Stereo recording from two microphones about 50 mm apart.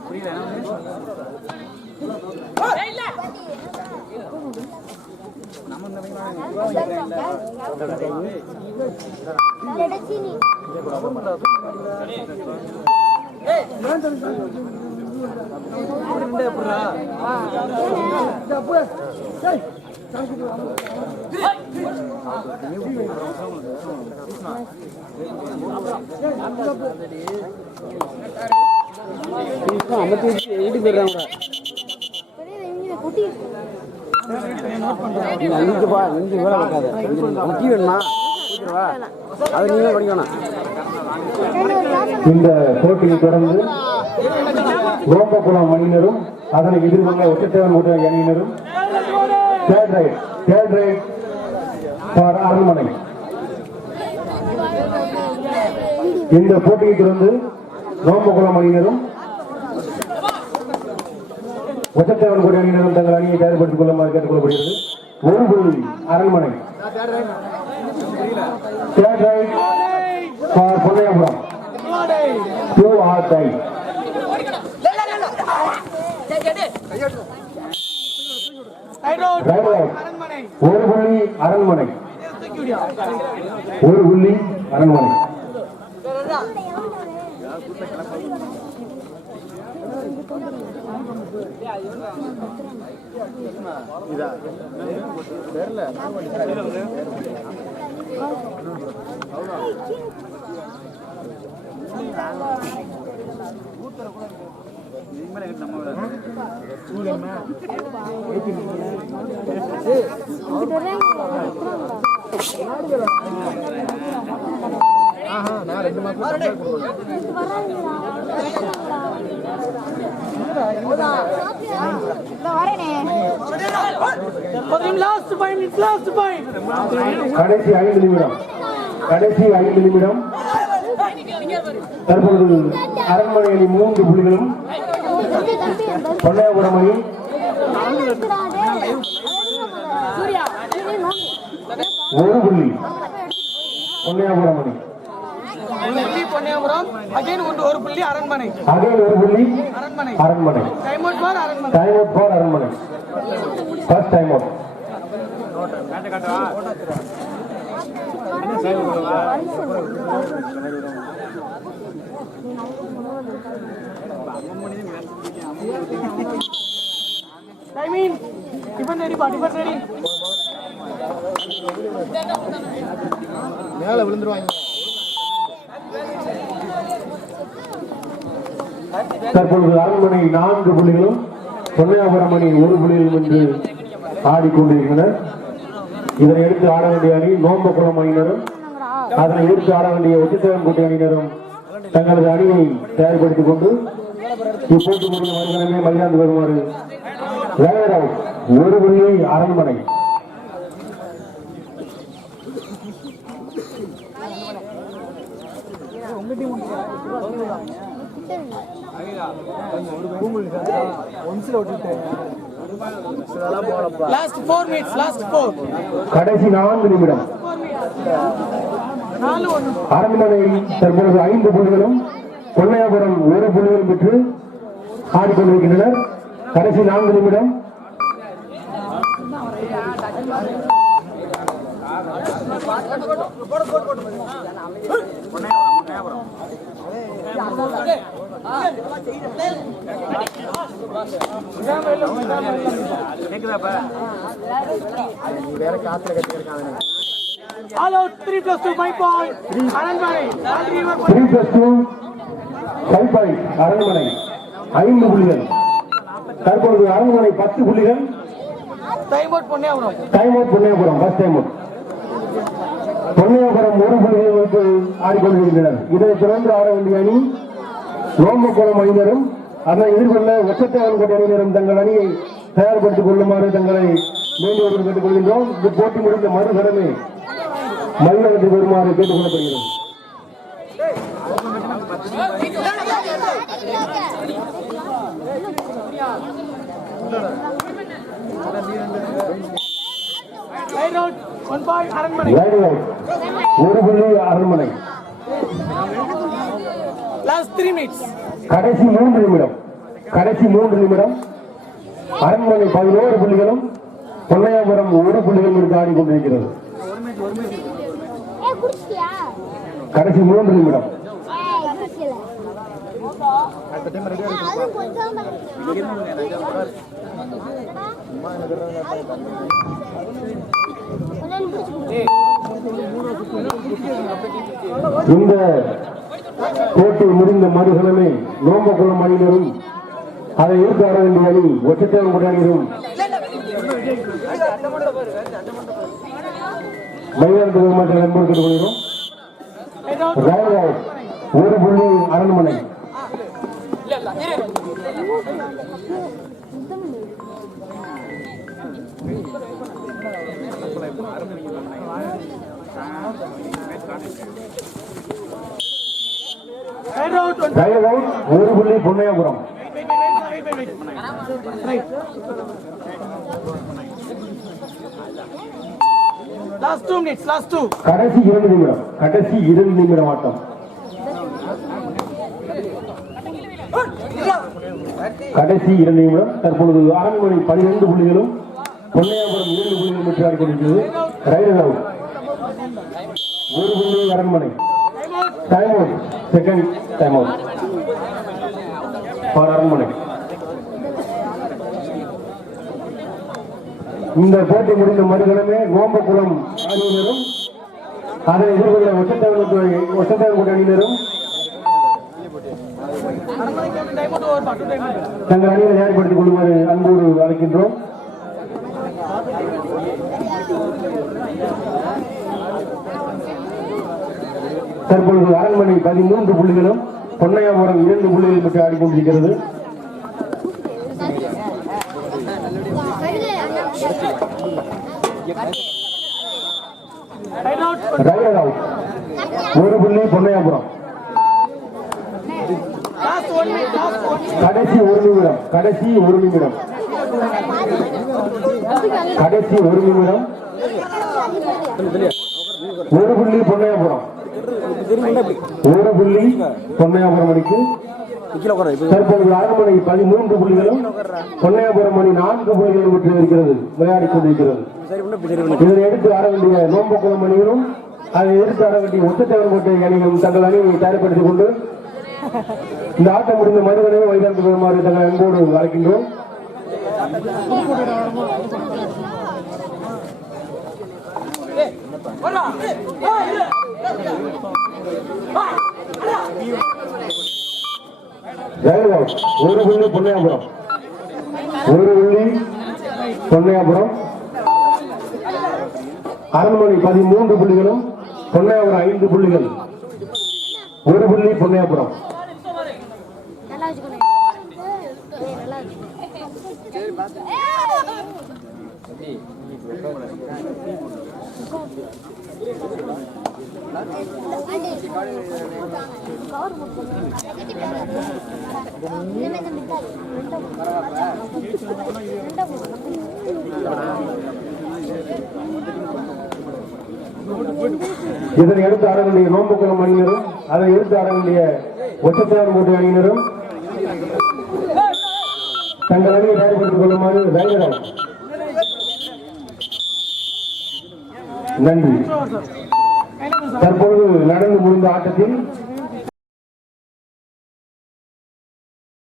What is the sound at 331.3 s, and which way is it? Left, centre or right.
Speech, centre.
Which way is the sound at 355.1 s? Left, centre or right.
Centre.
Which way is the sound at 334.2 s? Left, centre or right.
Centre.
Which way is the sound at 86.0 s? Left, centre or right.
Centre.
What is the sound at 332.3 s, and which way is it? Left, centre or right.
Chatter, centre.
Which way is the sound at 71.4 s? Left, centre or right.
Centre.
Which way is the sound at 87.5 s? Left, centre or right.
Centre.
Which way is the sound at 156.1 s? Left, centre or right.
Centre.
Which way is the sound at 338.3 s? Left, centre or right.
Centre.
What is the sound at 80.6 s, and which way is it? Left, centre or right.
A man's voice, centre.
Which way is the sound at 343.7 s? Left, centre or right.
Centre.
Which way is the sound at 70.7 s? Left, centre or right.
Centre.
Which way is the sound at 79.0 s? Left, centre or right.
Centre.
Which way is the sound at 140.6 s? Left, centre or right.
Centre.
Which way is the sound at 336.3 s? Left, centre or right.
Centre.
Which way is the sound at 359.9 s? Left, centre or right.
Centre.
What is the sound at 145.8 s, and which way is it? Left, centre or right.
A man's voice, centre.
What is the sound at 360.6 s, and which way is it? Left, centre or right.
Speech, centre.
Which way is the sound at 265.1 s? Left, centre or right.
Centre.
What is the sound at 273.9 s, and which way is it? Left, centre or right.
Speech, centre.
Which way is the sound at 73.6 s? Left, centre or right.
Centre.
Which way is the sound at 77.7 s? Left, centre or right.
Centre.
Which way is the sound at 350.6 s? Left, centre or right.
Centre.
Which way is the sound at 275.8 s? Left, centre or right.
Centre.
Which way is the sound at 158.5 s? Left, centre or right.
Centre.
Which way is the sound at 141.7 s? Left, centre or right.
Centre.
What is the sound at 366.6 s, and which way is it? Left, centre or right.
Speech, centre.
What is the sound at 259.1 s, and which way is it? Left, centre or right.
Speech, right.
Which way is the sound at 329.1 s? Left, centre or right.
Centre.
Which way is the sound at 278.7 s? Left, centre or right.
Centre.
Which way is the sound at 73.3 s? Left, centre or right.
Centre.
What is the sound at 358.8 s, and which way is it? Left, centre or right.
A man's voice, centre.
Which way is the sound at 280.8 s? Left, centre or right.
Centre.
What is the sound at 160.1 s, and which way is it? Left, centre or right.
A man's voice, centre.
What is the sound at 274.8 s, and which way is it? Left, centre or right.
Speech, centre.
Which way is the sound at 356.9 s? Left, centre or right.
Centre.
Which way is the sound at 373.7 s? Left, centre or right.
Centre.